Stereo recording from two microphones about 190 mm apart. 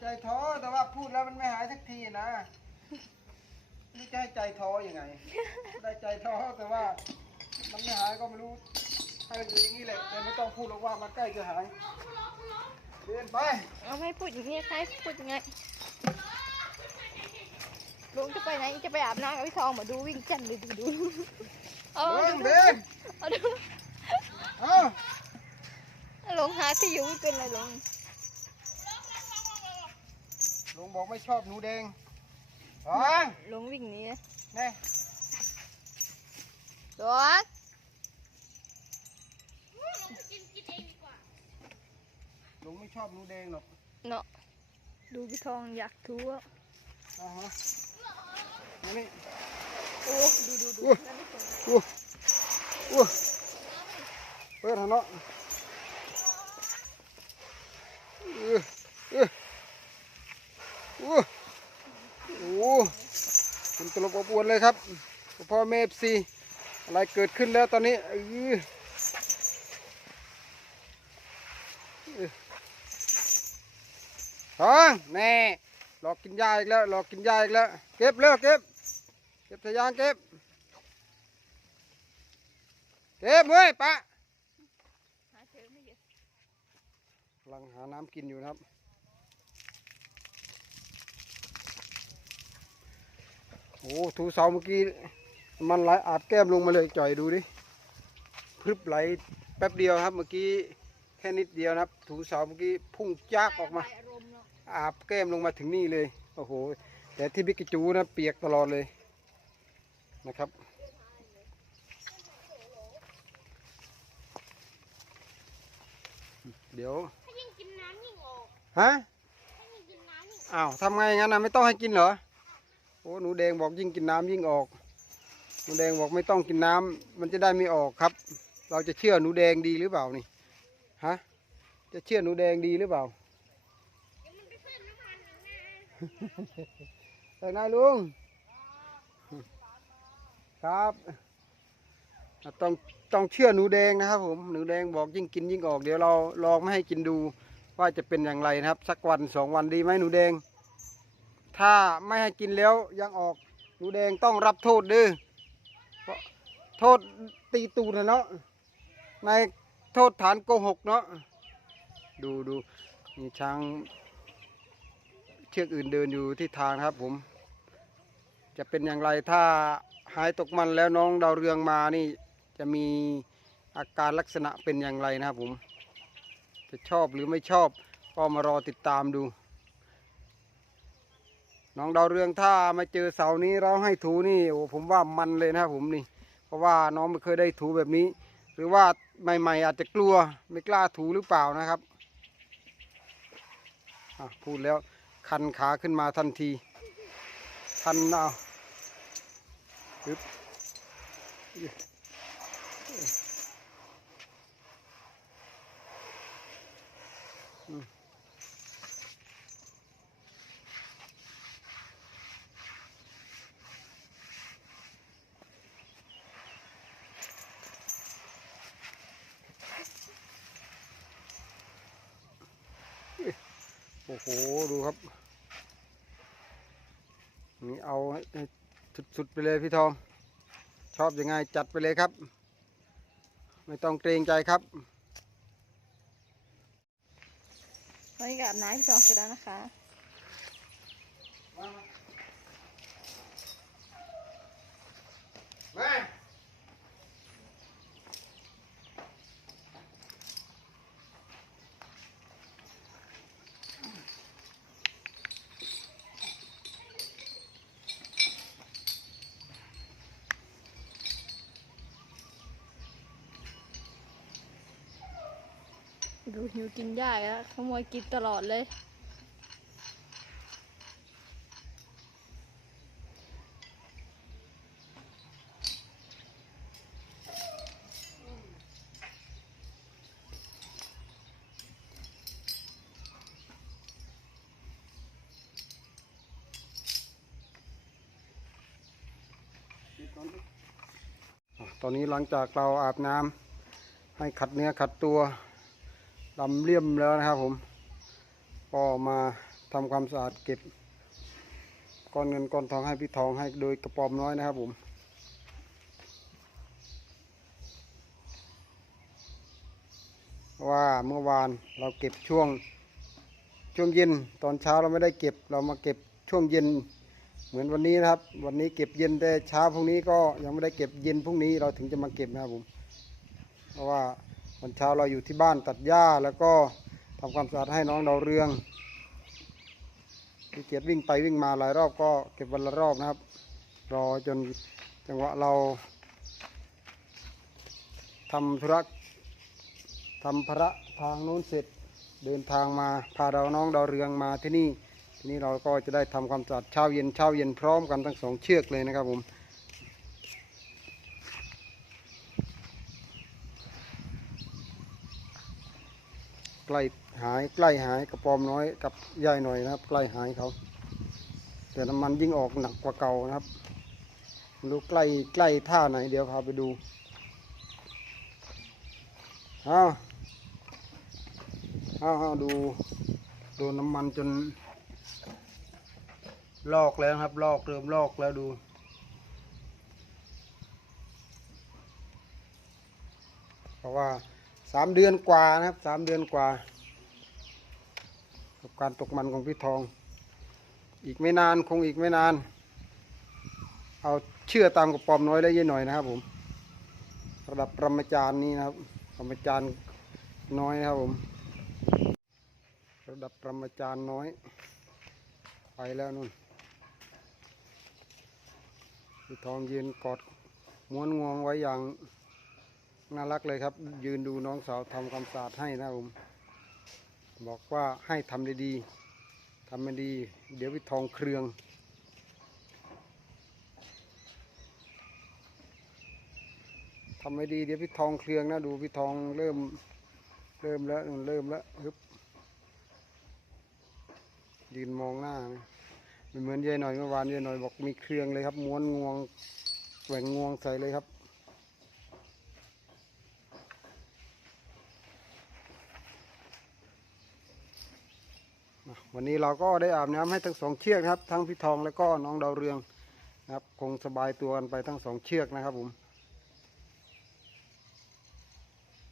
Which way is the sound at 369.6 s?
15° left (ahead or behind).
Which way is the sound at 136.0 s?
15° right (ahead or behind).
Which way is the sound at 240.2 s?
20° right (ahead or behind).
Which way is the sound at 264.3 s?
5° left (ahead or behind).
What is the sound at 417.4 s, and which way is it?
Speech, 5° left (ahead or behind).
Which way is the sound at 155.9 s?
50° right (ahead or behind).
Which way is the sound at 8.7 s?
5° left (ahead or behind).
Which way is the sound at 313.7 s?
10° left (ahead or behind).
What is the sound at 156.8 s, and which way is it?
Speech, 5° right (ahead or behind).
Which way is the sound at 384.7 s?
20° left (ahead or behind).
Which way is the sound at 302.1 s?
10° left (ahead or behind).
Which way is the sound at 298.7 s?
5° left (ahead or behind).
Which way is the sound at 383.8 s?
Centre (ahead or behind).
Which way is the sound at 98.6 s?
20° left (ahead or behind).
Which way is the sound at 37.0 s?
15° right (ahead or behind).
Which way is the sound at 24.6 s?
20° left (ahead or behind).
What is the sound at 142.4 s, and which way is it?
Speech, 5° right (ahead or behind).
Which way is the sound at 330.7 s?
15° left (ahead or behind).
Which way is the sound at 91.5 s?
15° left (ahead or behind).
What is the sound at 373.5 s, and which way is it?
Speech, 15° left (ahead or behind).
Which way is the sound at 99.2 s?
Centre (ahead or behind).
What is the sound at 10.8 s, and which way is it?
A woman's voice, 10° left (ahead or behind).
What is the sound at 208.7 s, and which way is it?
Dog, 20° left (ahead or behind).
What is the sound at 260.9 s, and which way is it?
Wind chime, 5° left (ahead or behind).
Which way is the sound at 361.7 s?
15° left (ahead or behind).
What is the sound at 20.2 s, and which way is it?
A woman's voice, 15° left (ahead or behind).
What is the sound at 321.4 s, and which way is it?
Speech, 20° left (ahead or behind).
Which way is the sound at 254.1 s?
10° left (ahead or behind).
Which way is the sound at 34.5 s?
5° left (ahead or behind).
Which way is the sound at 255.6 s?
5° left (ahead or behind).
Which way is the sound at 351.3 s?
15° left (ahead or behind).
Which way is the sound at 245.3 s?
15° left (ahead or behind).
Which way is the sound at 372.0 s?
15° left (ahead or behind).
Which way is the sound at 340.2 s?
20° left (ahead or behind).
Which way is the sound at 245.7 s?
20° left (ahead or behind).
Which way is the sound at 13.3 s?
10° left (ahead or behind).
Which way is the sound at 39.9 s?
60° left (ahead or behind).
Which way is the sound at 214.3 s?
15° left (ahead or behind).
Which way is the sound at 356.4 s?
5° left (ahead or behind).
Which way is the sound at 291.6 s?
5° left (ahead or behind).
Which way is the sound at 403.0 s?
5° left (ahead or behind).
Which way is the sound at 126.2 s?
10° left (ahead or behind).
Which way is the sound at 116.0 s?
5° left (ahead or behind).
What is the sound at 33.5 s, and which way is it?
Speech, 10° right (ahead or behind).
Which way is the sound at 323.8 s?
15° left (ahead or behind).